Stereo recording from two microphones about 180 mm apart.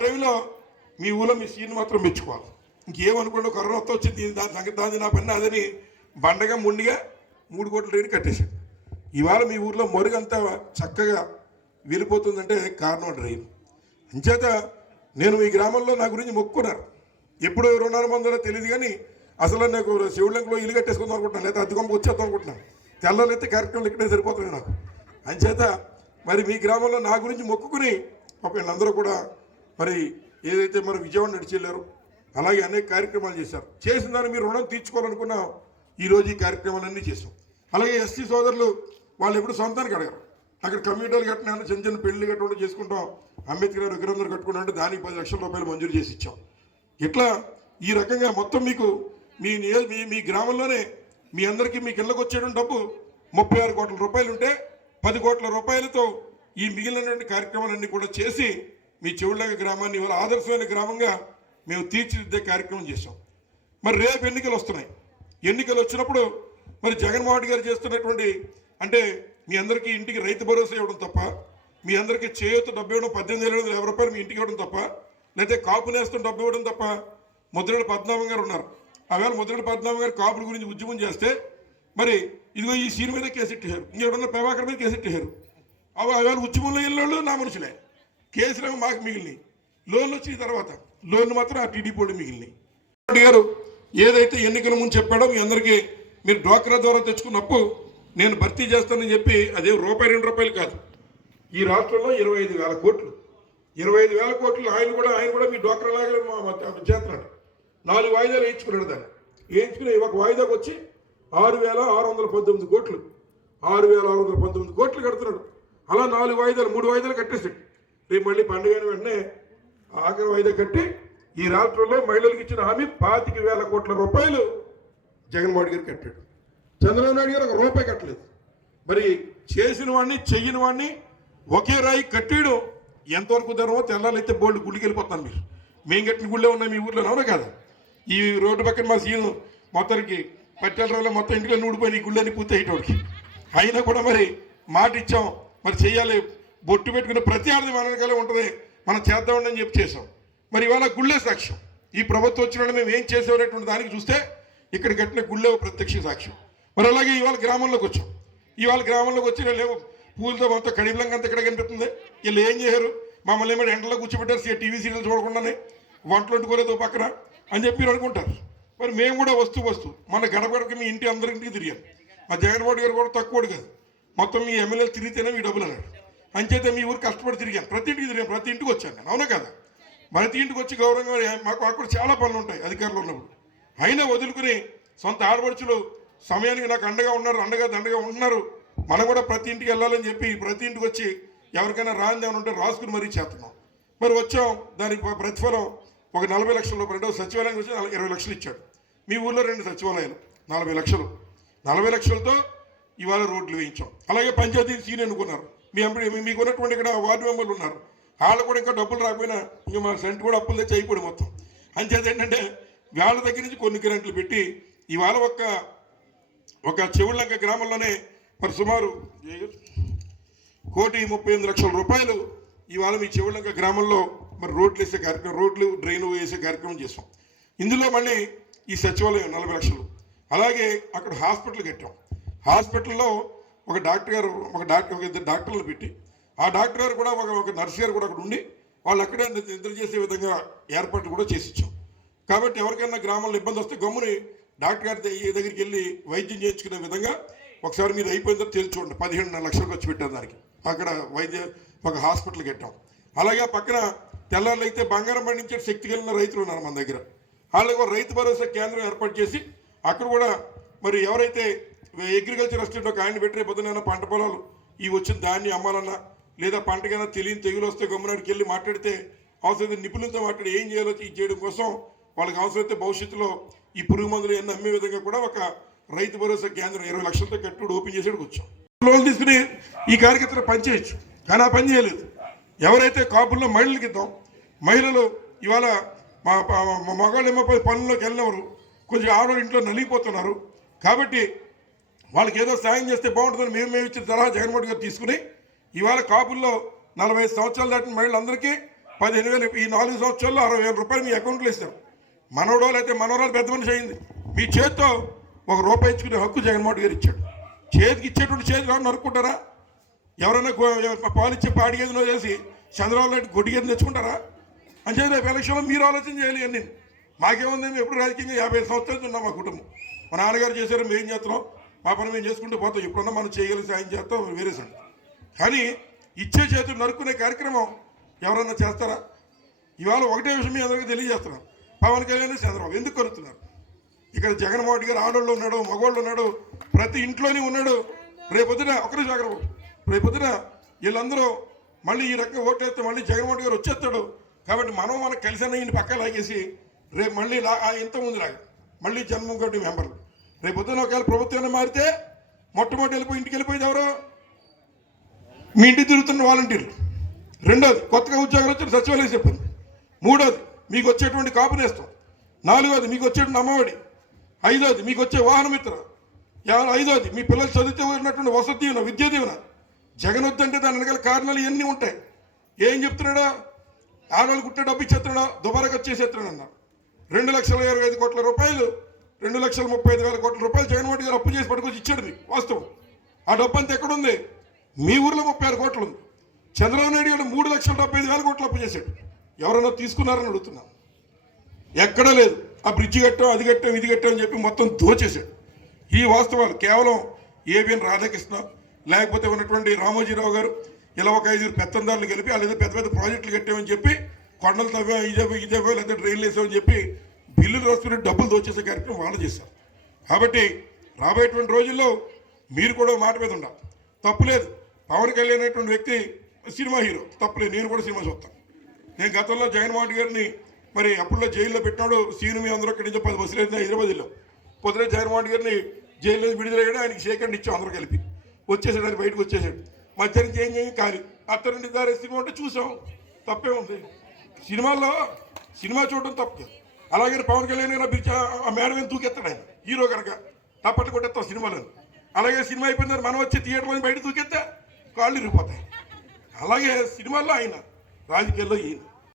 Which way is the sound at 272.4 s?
35° left (ahead or behind).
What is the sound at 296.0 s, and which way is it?
A man's voice, 80° left.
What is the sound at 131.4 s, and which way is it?
A man's voice, 40° left (ahead or behind).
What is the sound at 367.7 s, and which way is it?
Speech, 40° left (ahead or behind).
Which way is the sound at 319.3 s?
40° left (ahead or behind).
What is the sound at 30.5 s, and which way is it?
A man's voice, 35° left (ahead or behind).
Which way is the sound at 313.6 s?
40° left (ahead or behind).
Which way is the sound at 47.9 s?
40° left (ahead or behind).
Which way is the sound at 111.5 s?
35° right (ahead or behind).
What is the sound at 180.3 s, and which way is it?
A man's voice, 40° left (ahead or behind).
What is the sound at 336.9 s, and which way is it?
Speech, 75° left (ahead or behind).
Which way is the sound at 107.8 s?
55° right (ahead or behind).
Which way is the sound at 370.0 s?
40° left (ahead or behind).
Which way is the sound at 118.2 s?
40° right (ahead or behind).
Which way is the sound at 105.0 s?
30° right (ahead or behind).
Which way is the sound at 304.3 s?
85° left.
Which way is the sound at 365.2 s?
40° left (ahead or behind).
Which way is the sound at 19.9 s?
35° left (ahead or behind).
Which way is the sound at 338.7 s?
40° left (ahead or behind).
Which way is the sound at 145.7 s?
45° left (ahead or behind).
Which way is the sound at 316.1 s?
75° left (ahead or behind).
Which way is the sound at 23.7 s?
30° left (ahead or behind).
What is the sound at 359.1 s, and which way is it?
Speech, 55° left (ahead or behind).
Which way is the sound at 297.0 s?
40° left (ahead or behind).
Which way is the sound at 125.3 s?
85° left.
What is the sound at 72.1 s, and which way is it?
A man's voice, 40° left (ahead or behind).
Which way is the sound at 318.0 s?
75° left (ahead or behind).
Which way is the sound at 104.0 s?
40° right (ahead or behind).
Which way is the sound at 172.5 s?
40° left (ahead or behind).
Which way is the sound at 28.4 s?
40° left (ahead or behind).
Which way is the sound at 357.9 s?
90° left.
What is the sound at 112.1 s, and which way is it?
A man's voice, 50° right (ahead or behind).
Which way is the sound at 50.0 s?
40° left (ahead or behind).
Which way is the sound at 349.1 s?
40° left (ahead or behind).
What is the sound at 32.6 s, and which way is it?
A man's voice, 35° left (ahead or behind).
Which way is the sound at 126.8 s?
75° left (ahead or behind).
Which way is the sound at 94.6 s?
55° left (ahead or behind).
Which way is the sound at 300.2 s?
90° left.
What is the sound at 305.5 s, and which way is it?
A man's voice, 40° left (ahead or behind).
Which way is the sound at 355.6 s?
45° left (ahead or behind).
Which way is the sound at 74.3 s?
40° left (ahead or behind).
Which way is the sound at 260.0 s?
40° left (ahead or behind).